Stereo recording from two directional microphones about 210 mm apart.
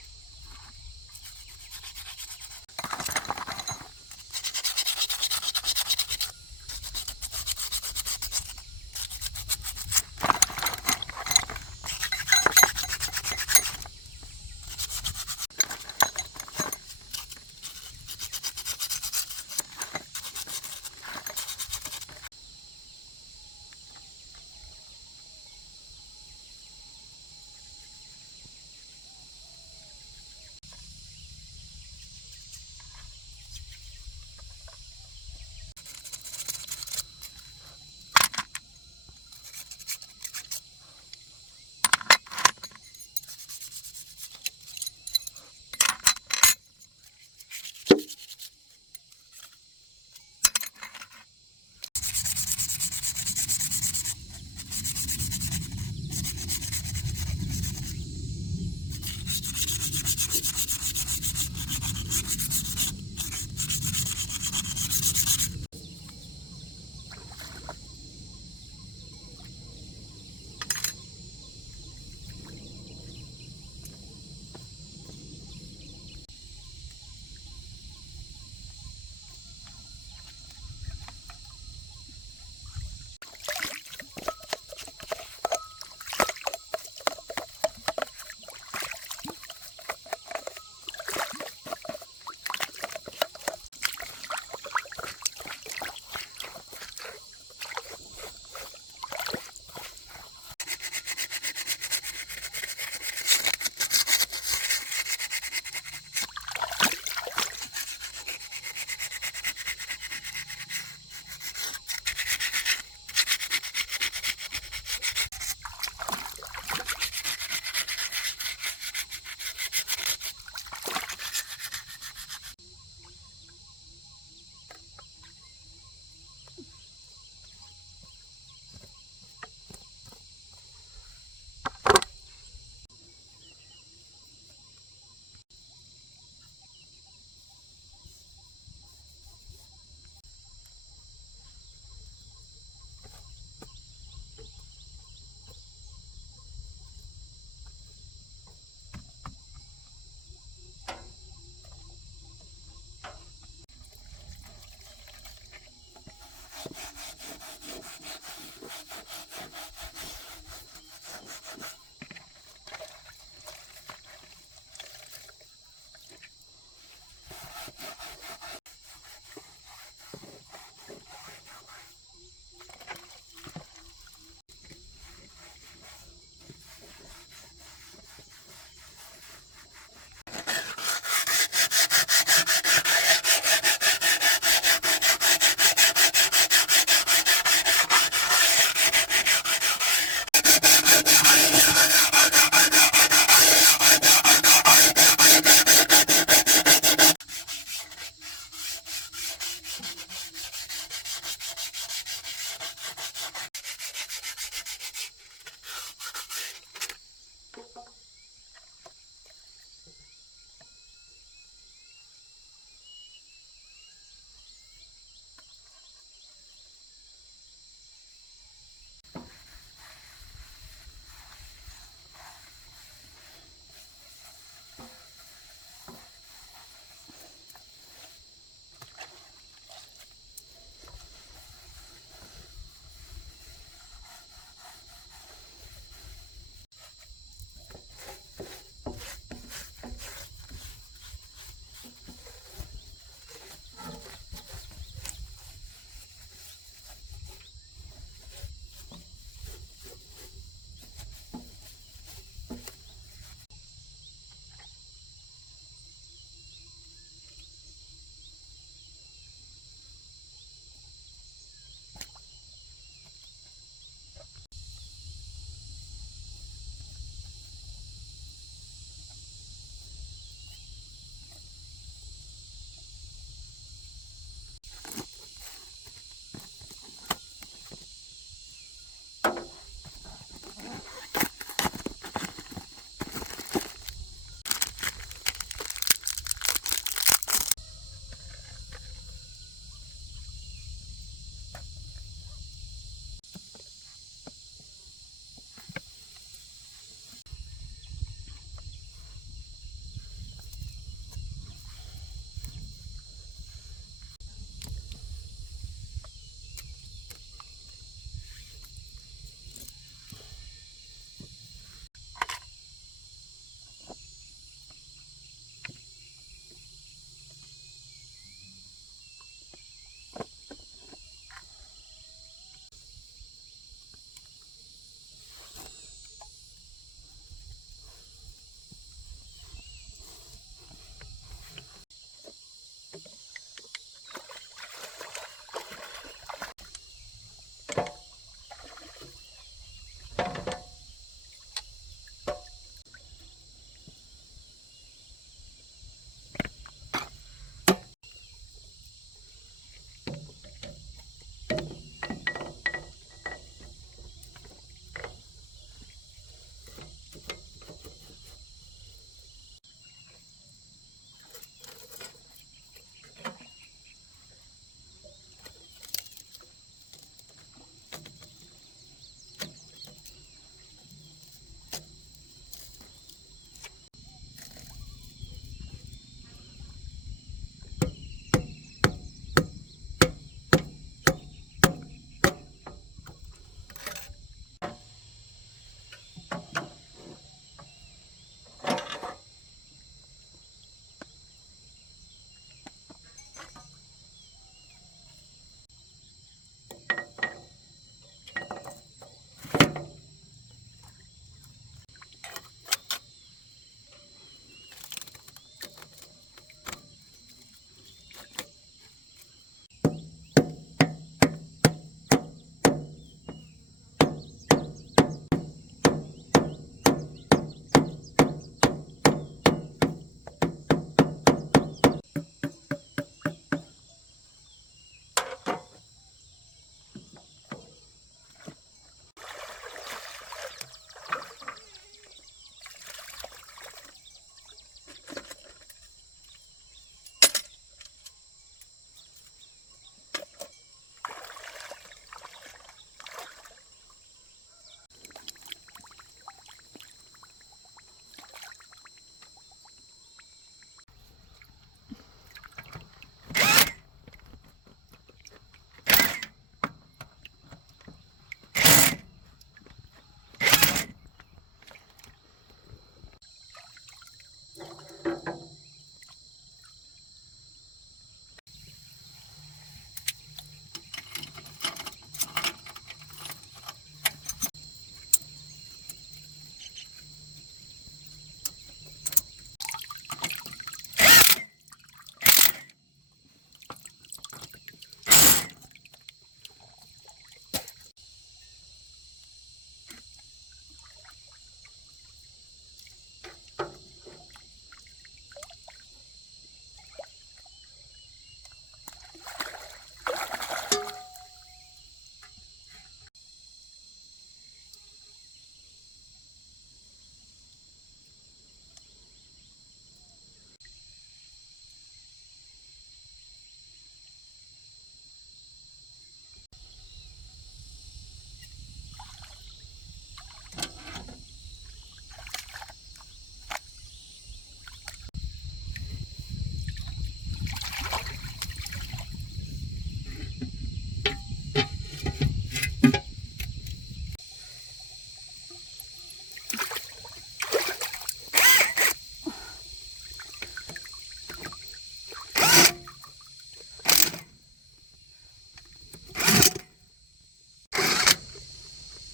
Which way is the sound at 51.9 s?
10° left (ahead or behind).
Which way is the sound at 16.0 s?
15° left (ahead or behind).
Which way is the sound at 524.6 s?
5° left (ahead or behind).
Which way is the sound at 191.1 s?
10° left (ahead or behind).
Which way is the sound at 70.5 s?
5° right (ahead or behind).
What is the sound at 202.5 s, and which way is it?
Rub, 15° left (ahead or behind).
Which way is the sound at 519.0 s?
Centre (ahead or behind).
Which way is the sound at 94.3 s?
15° right (ahead or behind).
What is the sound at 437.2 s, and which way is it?
Keys jangling, 15° left (ahead or behind).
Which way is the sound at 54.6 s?
10° left (ahead or behind).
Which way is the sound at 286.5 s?
15° left (ahead or behind).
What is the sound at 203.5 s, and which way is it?
Rub, centre (ahead or behind).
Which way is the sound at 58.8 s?
10° left (ahead or behind).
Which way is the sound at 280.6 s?
15° left (ahead or behind).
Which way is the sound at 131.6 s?
5° right (ahead or behind).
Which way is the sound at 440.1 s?
15° left (ahead or behind).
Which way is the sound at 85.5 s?
15° left (ahead or behind).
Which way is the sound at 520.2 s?
5° right (ahead or behind).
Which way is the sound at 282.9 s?
15° left (ahead or behind).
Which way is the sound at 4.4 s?
5° left (ahead or behind).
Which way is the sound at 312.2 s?
Centre (ahead or behind).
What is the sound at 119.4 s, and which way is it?
Rub, 5° right (ahead or behind).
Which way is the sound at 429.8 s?
Centre (ahead or behind).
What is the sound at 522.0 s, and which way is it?
Rowboat, centre (ahead or behind).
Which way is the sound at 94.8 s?
5° left (ahead or behind).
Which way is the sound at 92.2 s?
15° left (ahead or behind).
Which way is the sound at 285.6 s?
15° left (ahead or behind).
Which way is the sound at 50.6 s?
Centre (ahead or behind).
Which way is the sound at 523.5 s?
Centre (ahead or behind).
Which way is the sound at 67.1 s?
20° right (ahead or behind).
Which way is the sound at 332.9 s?
5° left (ahead or behind).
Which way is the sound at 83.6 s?
5° left (ahead or behind).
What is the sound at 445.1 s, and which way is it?
Boat, 30° right (ahead or behind).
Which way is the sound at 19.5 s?
20° left (ahead or behind).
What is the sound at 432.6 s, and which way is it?
Trickle, 5° left (ahead or behind).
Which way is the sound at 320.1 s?
10° left (ahead or behind).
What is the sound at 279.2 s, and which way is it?
Chop, 20° left (ahead or behind).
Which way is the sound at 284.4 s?
10° left (ahead or behind).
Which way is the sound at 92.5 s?
5° left (ahead or behind).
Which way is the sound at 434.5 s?
15° left (ahead or behind).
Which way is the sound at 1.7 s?
5° left (ahead or behind).